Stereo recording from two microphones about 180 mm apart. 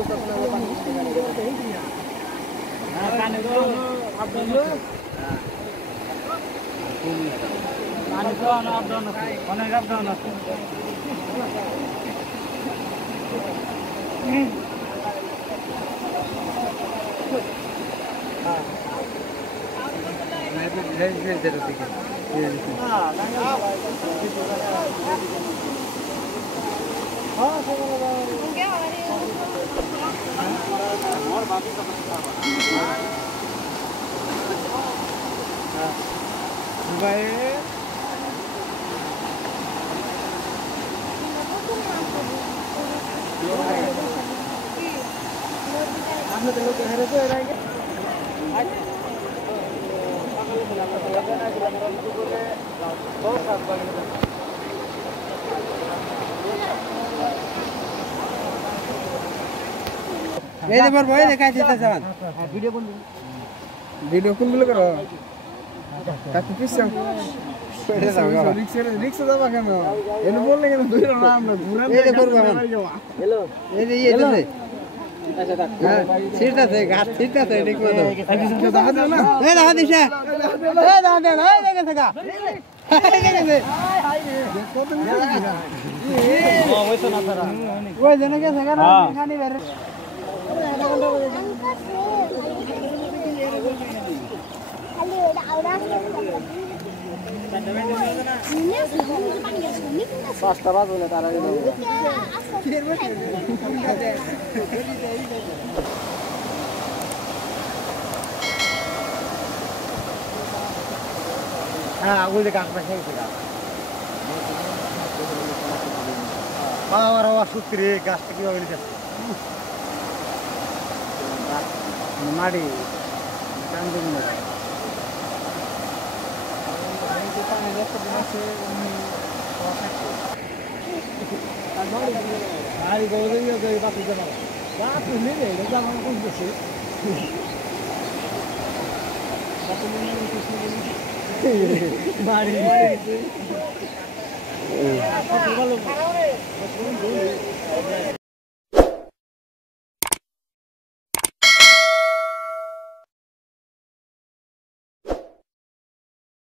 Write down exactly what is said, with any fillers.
এই দেবার ভয় দেখাই দিতে চান ভিডিও কোন ভিডিও কোন গুলো করো কাটি পিছন ছেড়ে দাও রিক্স রিক্স দাও কেন এনে বললে কেন দুই না আমরা ঘুরে এই করব হ্যালো এই যে এই যে আচ্ছা দাও হ্যাঁ ছিড়তা আছে ঘাস ছিড়তা আছে ঠিক করে দাও এই দেখা দাও না এই দেখা দিছ এই দেখা দে না এই দেখে থাকা এই দেখে হাই রে কত মিনিট ও ওইতো না তারা ওই জেনে গেছে না খানি বের পাঁচটা বাজ বলে তারা হ্যাঁ ওই যে কাকটা খেয়েছে আমার আবার সত্যি রে গাছটা কিভাবে লিখেছে মাটি টান দেবেন না আরে গৌরী গৌরী বাপু জানা বাপু নেই রে জানা কোন বসে বাপু নেই কিছু নেই বাড়ি বাড়ি ভালো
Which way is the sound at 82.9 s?
45° right (ahead or behind).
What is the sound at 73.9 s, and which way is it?
A man's voice, 55° right (ahead or behind).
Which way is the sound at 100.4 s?
30° left (ahead or behind).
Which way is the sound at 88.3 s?
20° right (ahead or behind).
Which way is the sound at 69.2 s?
60° right (ahead or behind).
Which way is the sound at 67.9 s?
45° right (ahead or behind).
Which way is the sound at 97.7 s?
55° left (ahead or behind).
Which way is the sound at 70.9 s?
60° right (ahead or behind).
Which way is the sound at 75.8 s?
60° right (ahead or behind).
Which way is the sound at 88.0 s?
40° right (ahead or behind).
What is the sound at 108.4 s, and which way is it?
Train, centre (ahead or behind).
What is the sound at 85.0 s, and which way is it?
Speech, 50° right (ahead or behind).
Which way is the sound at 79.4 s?
40° right (ahead or behind).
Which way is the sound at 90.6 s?
25° left (ahead or behind).